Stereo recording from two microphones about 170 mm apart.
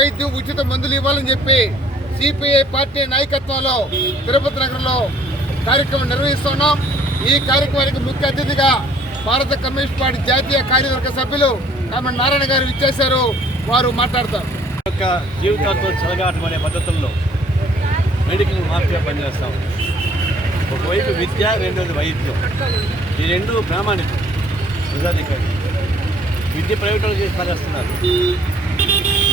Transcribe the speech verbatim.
వైద్యం ఉచిత మందులు ఇవ్వాలని చెప్పి సిపిఐ పార్టీ నాయకత్వంలో తిరుపతి నగరంలో కార్యక్రమం నిర్వహిస్తున్నాం. ఈ కార్యక్రమానికి ముఖ్య అతిథిగా భారత కమ్యూనిస్ట్ పార్టీ జాతీయ కార్యవర్గ సభ్యులు కామన్ నారాయణ గారు ఇచ్చేశారు. వారు మాట్లాడతారు. జీవితాలతో చెలగాటం అనే పద్ధతుల్లో మెడికల్ మాఫియా పనిచేస్తాం. ఒకవైపు విద్య, రెండోది వైద్యం. ఈ రెండు ప్రామాణికం. ప్రజాధికారి విద్య ప్రైవేట్ చేసి పనిచేస్తున్నారు.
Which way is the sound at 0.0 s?
35° left (ahead or behind).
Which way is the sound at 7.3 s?
30° left (ahead or behind).